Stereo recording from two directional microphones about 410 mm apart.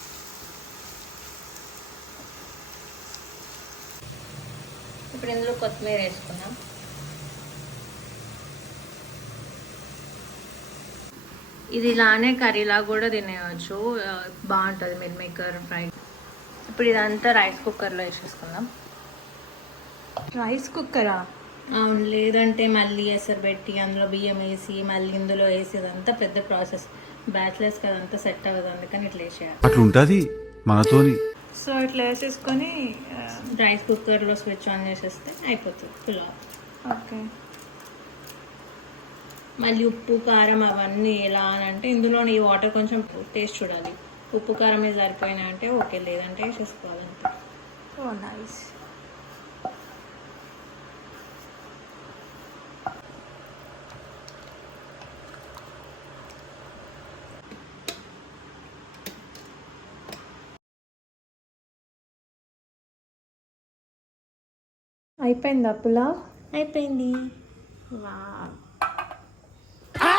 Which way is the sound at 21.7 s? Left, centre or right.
Centre.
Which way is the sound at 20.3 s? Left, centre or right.
Centre.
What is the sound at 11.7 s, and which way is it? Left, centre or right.
A woman's voice, centre.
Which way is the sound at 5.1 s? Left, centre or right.
Centre.